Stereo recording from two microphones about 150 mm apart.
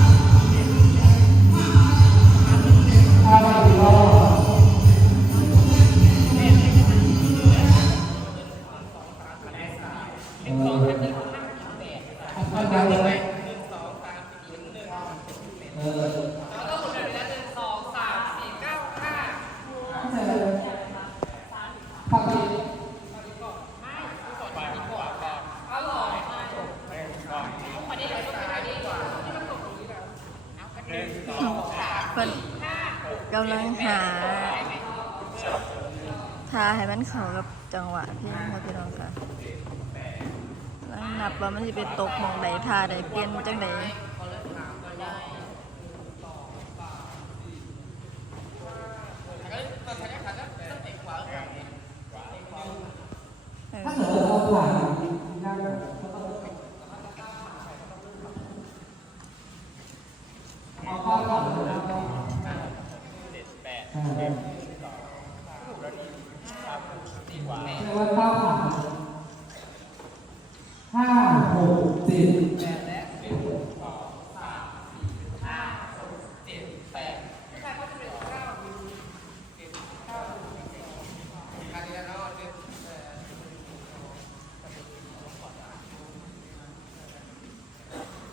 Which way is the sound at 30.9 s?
10° right (ahead or behind).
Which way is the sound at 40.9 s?
5° right (ahead or behind).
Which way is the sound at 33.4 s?
10° right (ahead or behind).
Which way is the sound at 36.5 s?
15° right (ahead or behind).